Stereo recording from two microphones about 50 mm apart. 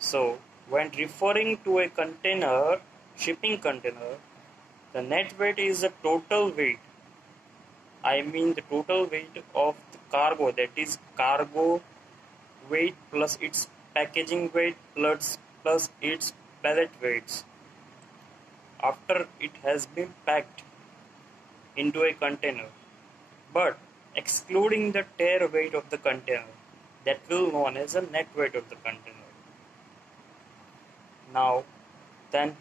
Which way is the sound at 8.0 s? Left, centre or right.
Left.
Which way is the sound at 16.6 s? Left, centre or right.
Left.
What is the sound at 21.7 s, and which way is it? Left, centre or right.
Speech, left.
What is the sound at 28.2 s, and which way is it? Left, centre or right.
Speech, centre.